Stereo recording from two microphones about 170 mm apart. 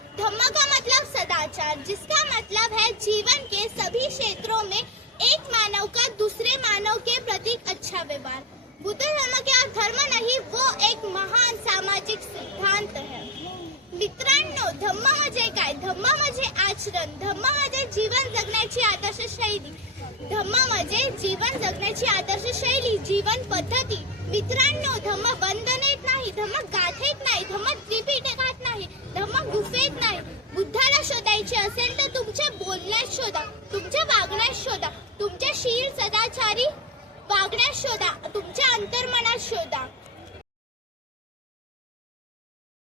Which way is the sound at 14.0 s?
40° right (ahead or behind).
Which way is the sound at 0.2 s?
35° right (ahead or behind).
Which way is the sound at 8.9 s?
40° right (ahead or behind).